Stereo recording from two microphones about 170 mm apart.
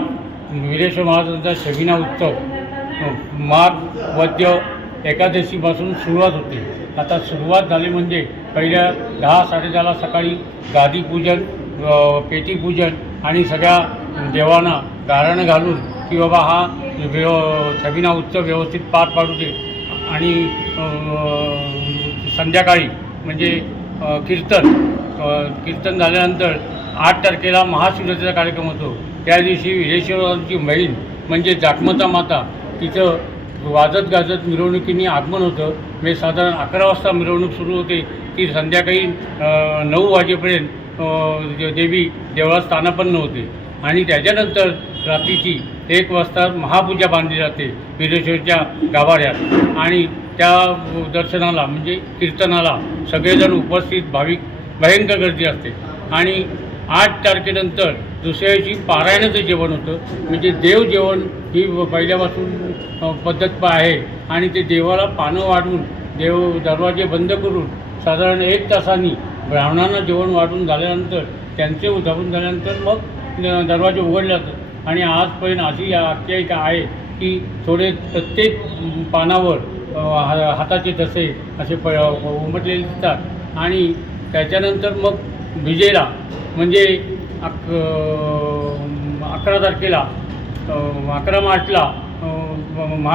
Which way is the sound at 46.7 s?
Centre (ahead or behind).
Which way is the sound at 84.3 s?
5° right (ahead or behind).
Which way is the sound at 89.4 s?
10° left (ahead or behind).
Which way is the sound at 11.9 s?
25° right (ahead or behind).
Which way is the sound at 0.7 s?
15° right (ahead or behind).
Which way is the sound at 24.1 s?
5° right (ahead or behind).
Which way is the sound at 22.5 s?
5° right (ahead or behind).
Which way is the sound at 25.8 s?
5° right (ahead or behind).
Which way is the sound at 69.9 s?
30° right (ahead or behind).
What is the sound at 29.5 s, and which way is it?
A man's voice, 5° left (ahead or behind).